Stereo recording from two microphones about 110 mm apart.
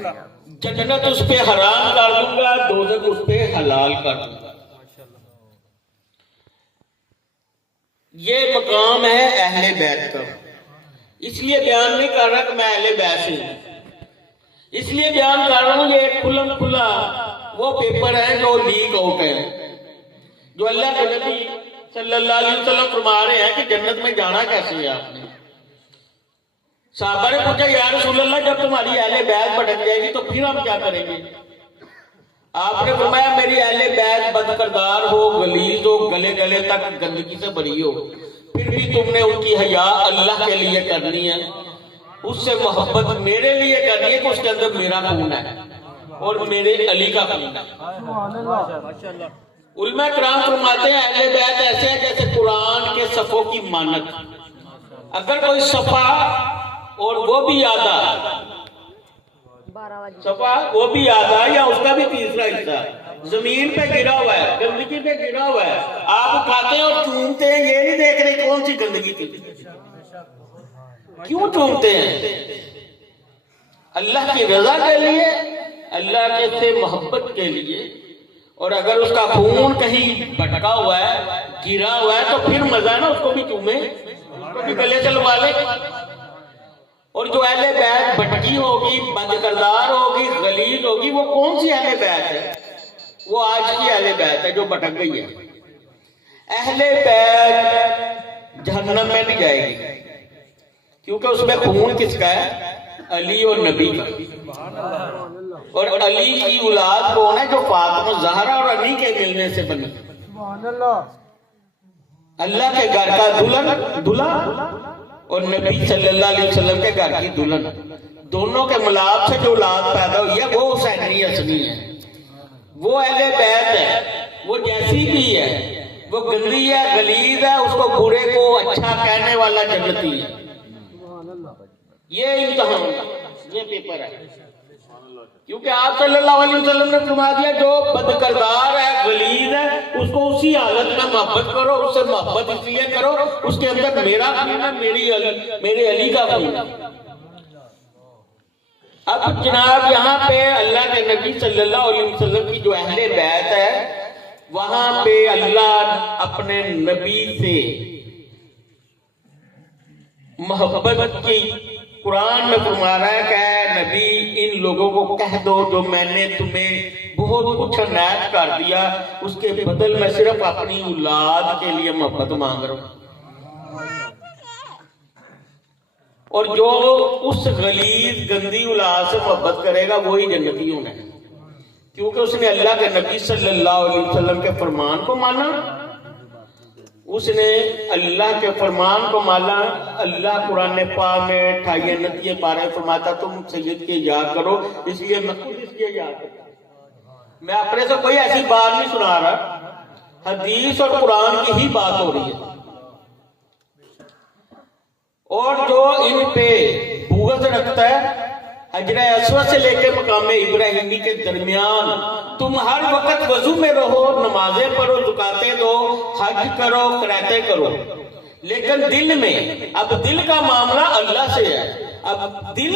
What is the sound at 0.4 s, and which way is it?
A man's voice, 45° left (ahead or behind).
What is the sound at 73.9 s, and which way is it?
A woman's voice, 40° left (ahead or behind).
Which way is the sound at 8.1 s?
15° left (ahead or behind).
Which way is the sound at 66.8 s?
45° left (ahead or behind).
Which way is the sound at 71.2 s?
35° left (ahead or behind).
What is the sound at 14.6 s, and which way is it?
Speech, 45° left (ahead or behind).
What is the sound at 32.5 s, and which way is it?
A man's voice, 40° left (ahead or behind).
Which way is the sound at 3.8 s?
90° left.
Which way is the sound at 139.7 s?
40° left (ahead or behind).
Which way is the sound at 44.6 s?
45° left (ahead or behind).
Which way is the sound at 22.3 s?
45° left (ahead or behind).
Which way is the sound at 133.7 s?
35° left (ahead or behind).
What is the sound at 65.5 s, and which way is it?
A man's voice, 90° left.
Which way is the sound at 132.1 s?
35° left (ahead or behind).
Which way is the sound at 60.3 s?
80° left.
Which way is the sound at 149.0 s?
40° left (ahead or behind).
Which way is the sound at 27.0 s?
45° left (ahead or behind).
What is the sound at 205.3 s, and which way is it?
A man's voice, 30° left (ahead or behind).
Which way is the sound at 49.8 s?
60° left (ahead or behind).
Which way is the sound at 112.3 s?
35° left (ahead or behind).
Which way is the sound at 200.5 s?
30° left (ahead or behind).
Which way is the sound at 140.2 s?
55° left (ahead or behind).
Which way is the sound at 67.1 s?
30° left (ahead or behind).